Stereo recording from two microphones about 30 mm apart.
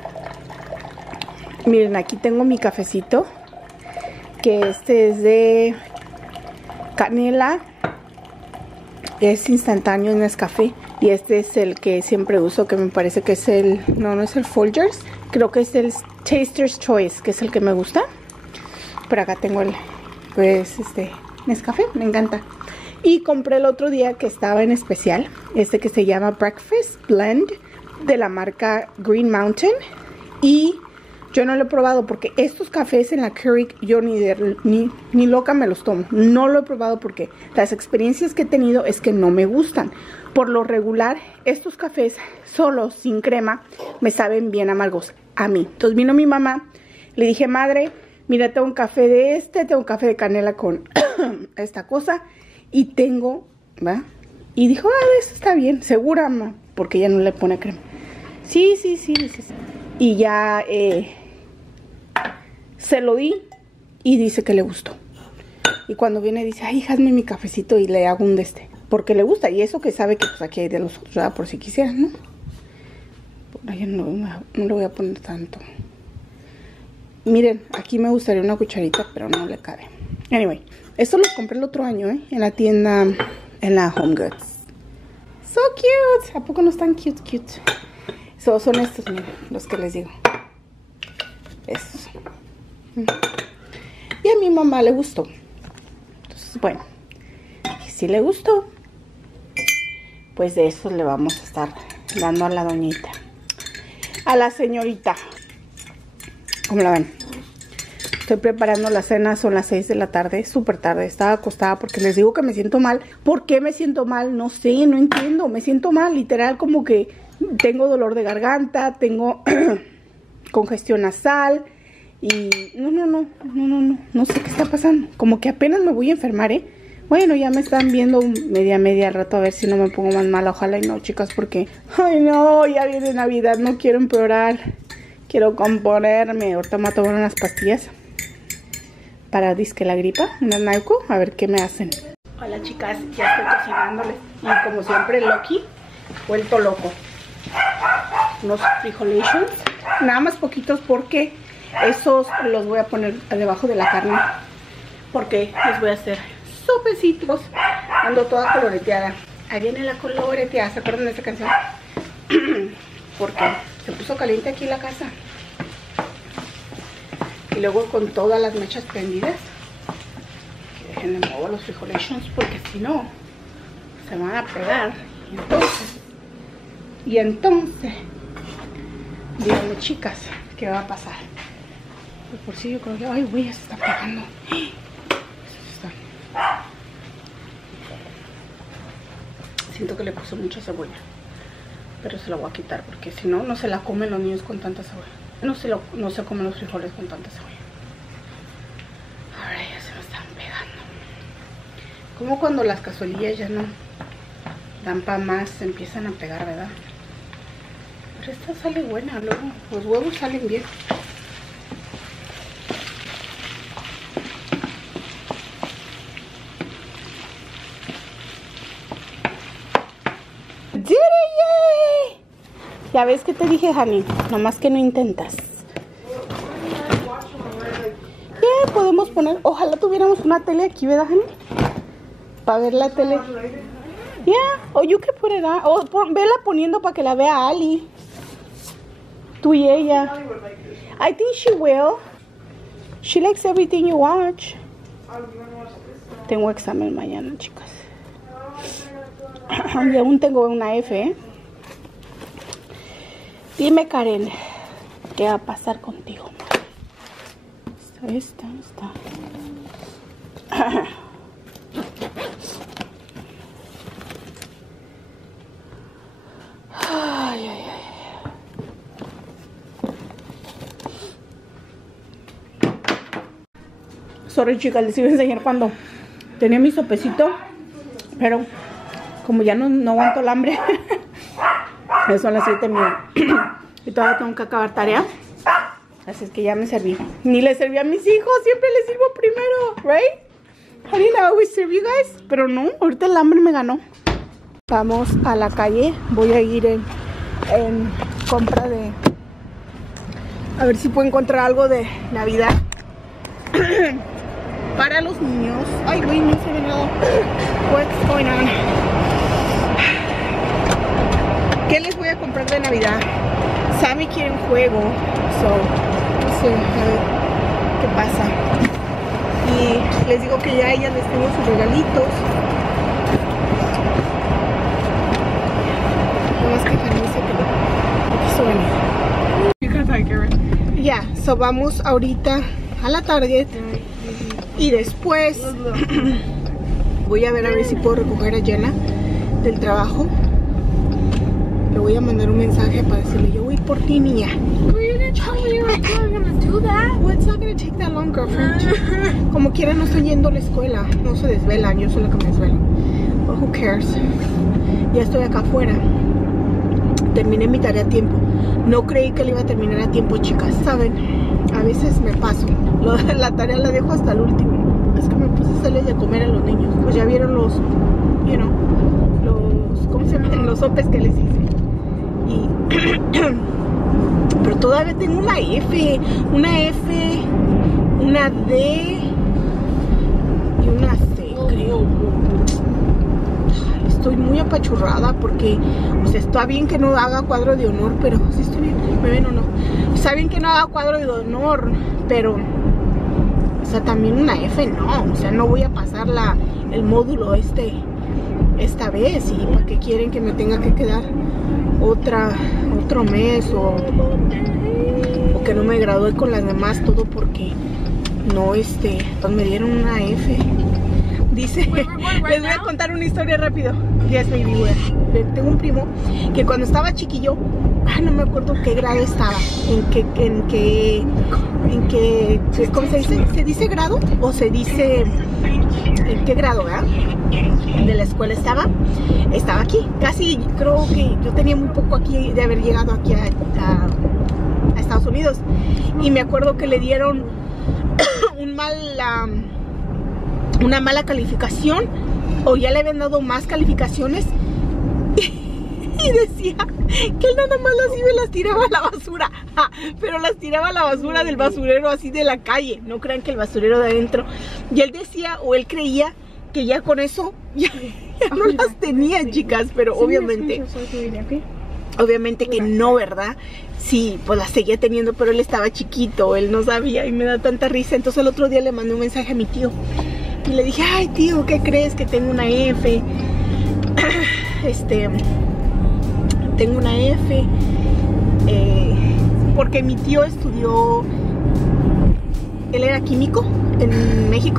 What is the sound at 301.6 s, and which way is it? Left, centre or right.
Speech, centre.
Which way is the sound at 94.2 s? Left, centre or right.
Centre.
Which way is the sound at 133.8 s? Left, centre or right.
Right.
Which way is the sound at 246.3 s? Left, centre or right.
Right.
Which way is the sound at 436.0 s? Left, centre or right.
Centre.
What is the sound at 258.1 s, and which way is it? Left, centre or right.
Speech, right.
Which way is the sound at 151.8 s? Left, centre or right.
Left.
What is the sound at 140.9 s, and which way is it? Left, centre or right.
Speech, right.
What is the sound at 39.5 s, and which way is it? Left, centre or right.
A woman's voice, right.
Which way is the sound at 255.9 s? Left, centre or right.
Right.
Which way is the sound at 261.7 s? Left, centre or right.
Centre.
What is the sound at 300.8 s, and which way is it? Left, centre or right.
Speech, centre.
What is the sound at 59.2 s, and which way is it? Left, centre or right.
Clink, right.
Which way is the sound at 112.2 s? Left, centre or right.
Right.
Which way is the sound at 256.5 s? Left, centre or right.
Centre.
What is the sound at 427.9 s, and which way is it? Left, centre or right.
Speech, centre.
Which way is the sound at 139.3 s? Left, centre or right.
Right.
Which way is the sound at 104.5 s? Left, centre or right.
Right.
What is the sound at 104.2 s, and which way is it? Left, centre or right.
Cutlery, right.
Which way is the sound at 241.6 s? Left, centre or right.
Right.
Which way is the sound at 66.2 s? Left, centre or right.
Centre.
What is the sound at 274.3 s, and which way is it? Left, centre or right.
A woman's voice, centre.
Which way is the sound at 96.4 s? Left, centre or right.
Right.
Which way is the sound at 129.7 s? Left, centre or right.
Centre.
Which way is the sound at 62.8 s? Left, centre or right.
Right.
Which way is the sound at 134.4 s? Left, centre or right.
Centre.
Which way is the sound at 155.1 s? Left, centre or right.
Centre.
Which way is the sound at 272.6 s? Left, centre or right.
Centre.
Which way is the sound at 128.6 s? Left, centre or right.
Right.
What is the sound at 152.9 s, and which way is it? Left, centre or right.
Speech, centre.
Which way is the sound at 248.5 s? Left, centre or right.
Right.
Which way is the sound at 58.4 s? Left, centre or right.
Right.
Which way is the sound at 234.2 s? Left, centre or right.
Right.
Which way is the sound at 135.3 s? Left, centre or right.
Right.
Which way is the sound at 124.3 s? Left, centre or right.
Centre.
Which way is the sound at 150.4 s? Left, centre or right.
Left.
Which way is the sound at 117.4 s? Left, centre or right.
Right.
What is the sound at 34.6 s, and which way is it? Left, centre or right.
Speech, right.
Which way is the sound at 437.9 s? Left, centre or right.
Centre.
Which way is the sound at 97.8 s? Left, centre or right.
Right.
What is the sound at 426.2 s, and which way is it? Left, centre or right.
Speech, centre.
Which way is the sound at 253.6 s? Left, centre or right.
Centre.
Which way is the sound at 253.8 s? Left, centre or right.
Right.